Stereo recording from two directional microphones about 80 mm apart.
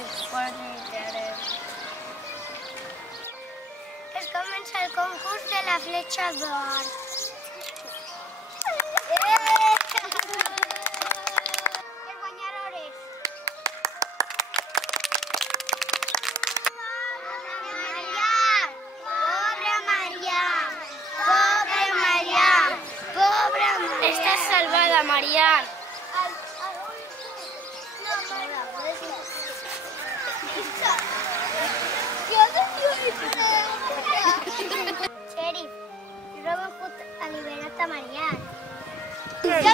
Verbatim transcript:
Sporting Interès. Es comença el concurs de la fletxa d'or. Per guanyar hores. Maria, pobre Maria, pobre Maria, pobre Maria. Estàs salvada, Maria. Sheriff, Robin Hood ha liberat a Maria.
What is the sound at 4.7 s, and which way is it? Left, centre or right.
Speech, centre.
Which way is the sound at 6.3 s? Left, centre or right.
Left.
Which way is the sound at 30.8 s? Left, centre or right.
Left.